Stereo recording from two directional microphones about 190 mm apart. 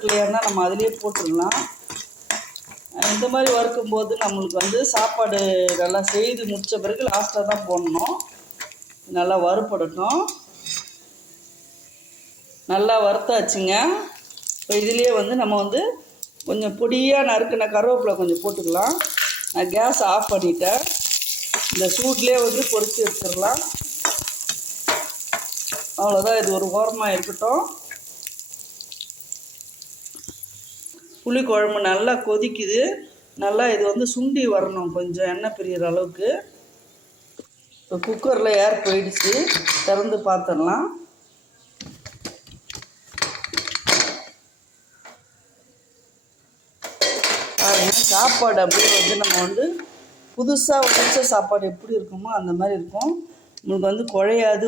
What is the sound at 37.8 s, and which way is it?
Speech, 5° right (ahead or behind).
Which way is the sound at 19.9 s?
5° right (ahead or behind).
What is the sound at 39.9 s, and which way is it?
Speech, centre (ahead or behind).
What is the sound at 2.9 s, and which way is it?
Speech, 5° right (ahead or behind).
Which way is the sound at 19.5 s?
5° right (ahead or behind).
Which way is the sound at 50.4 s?
25° right (ahead or behind).